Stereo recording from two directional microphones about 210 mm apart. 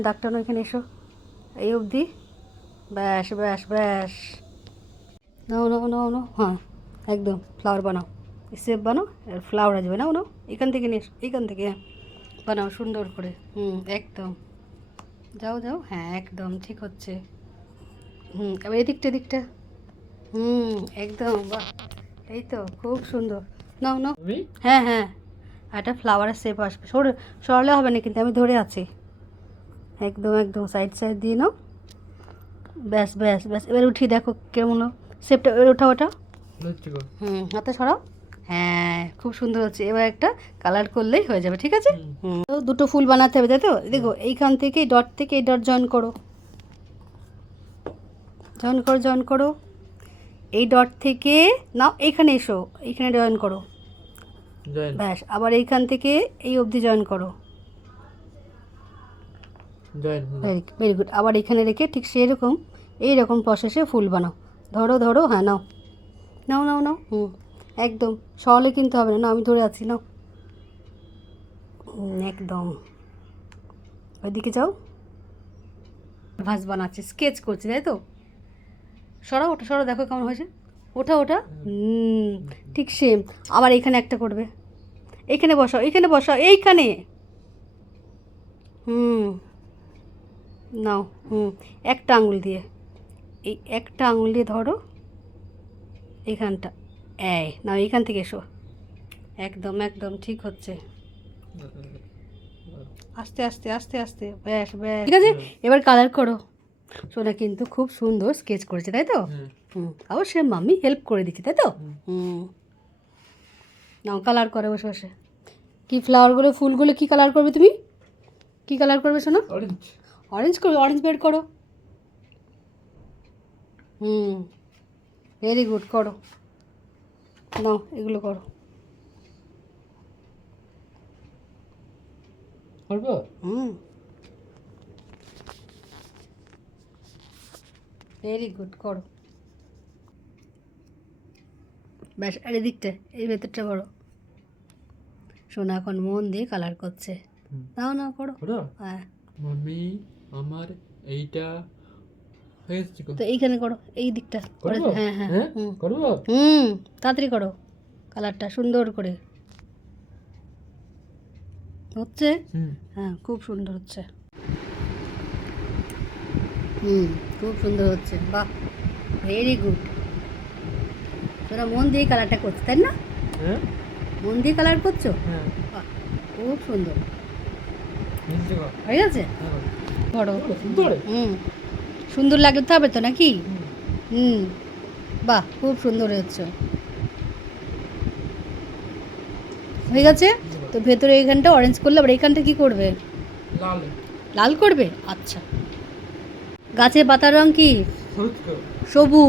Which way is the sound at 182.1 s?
5° left (ahead or behind).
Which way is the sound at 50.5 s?
10° left (ahead or behind).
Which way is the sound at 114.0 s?
10° left (ahead or behind).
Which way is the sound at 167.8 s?
15° left (ahead or behind).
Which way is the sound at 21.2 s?
20° right (ahead or behind).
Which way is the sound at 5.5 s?
20° left (ahead or behind).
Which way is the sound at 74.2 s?
10° left (ahead or behind).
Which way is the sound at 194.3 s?
Centre (ahead or behind).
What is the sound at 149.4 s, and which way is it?
Speech, 20° left (ahead or behind).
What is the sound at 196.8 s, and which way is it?
A woman's voice, 5° left (ahead or behind).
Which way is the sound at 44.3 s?
15° left (ahead or behind).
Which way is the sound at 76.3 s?
Centre (ahead or behind).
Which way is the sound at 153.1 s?
5° left (ahead or behind).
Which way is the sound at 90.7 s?
10° left (ahead or behind).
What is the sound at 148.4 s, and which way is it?
Speech, 15° left (ahead or behind).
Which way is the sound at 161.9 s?
5° left (ahead or behind).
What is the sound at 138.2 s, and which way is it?
Speech, 25° left (ahead or behind).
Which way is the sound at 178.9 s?
5° left (ahead or behind).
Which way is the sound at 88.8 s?
10° left (ahead or behind).